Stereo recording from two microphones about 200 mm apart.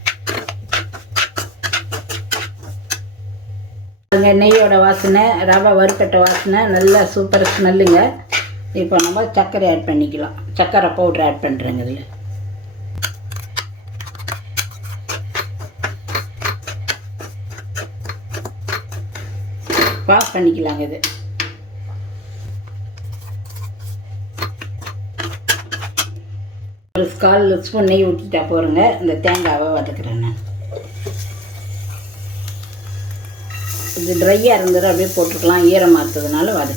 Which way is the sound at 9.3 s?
25° right (ahead or behind).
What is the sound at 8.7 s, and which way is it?
Speech, 40° right (ahead or behind).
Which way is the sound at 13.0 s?
Centre (ahead or behind).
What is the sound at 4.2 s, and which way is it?
Speech, 55° right (ahead or behind).